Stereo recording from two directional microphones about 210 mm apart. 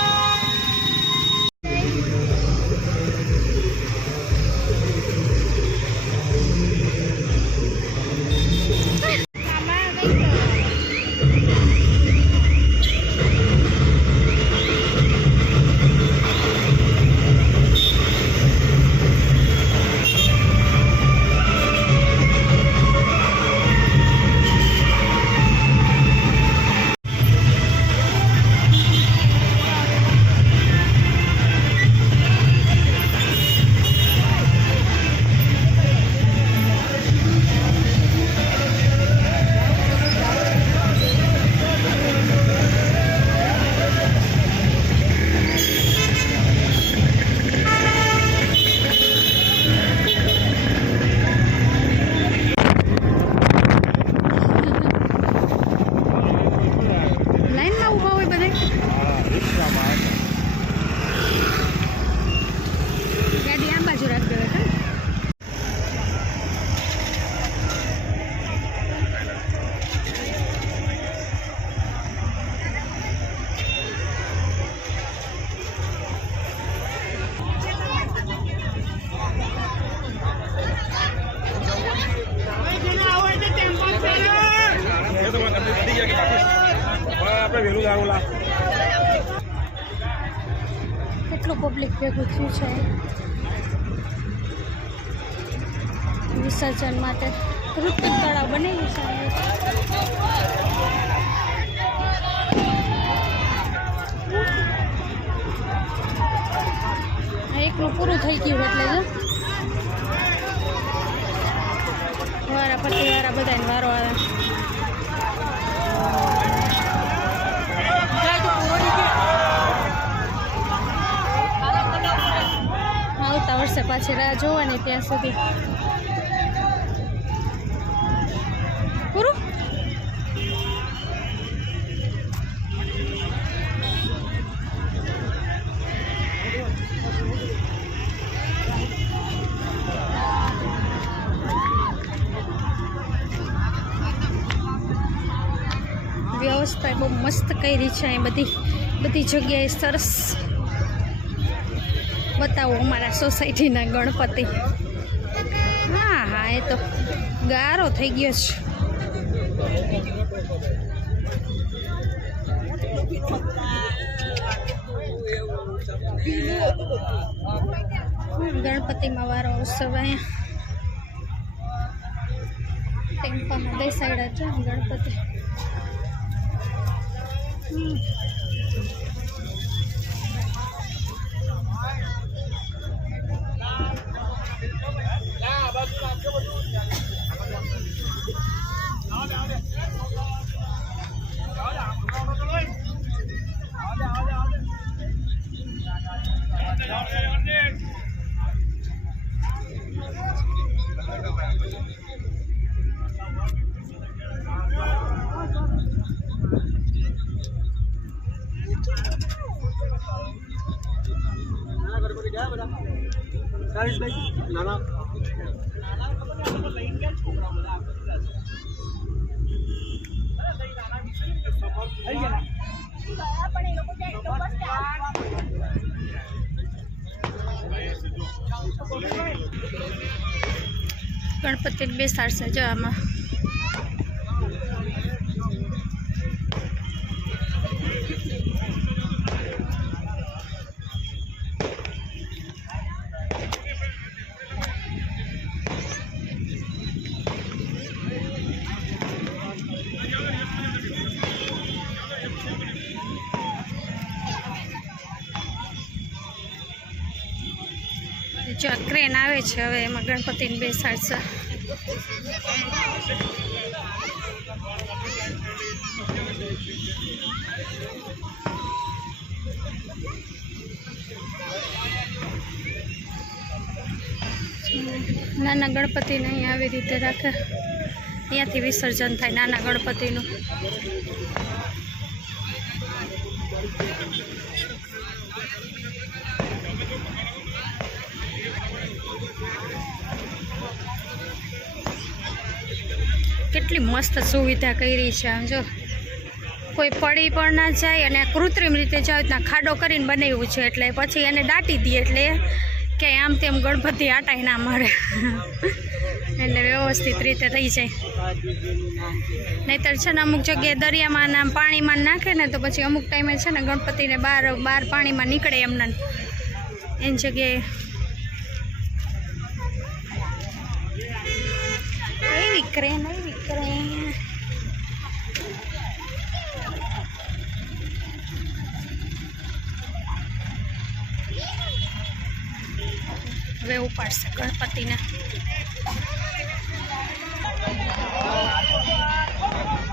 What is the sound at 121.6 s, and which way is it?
Vehicle, centre (ahead or behind).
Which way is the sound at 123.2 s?
25° left (ahead or behind).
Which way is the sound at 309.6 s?
Centre (ahead or behind).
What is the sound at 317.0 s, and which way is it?
Speech, centre (ahead or behind).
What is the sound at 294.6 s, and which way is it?
Speech, 10° left (ahead or behind).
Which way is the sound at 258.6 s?
Centre (ahead or behind).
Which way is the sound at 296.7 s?
15° left (ahead or behind).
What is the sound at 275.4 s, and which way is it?
Speech, 20° left (ahead or behind).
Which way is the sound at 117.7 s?
Centre (ahead or behind).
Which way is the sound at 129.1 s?
30° left (ahead or behind).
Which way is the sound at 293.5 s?
5° left (ahead or behind).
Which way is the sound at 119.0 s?
Centre (ahead or behind).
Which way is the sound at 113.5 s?
30° left (ahead or behind).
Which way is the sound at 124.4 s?
20° left (ahead or behind).